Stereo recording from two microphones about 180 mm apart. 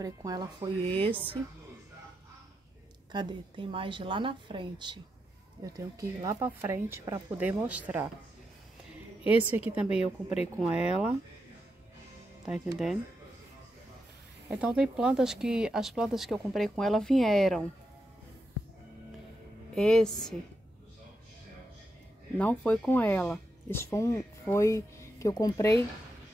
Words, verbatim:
com ela foi esse. Cadê? Tem mais de lá na frente. Eu tenho que ir lá pra frente pra poder mostrar. Esse aqui também eu comprei com ela. Tá entendendo? Então tem plantas que... As plantas que eu comprei com ela vieram. Esse não foi com ela. Esse foi, um, foi que eu comprei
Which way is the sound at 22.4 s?
10° left (ahead or behind).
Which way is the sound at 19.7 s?
5° left (ahead or behind).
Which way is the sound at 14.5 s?
5° right (ahead or behind).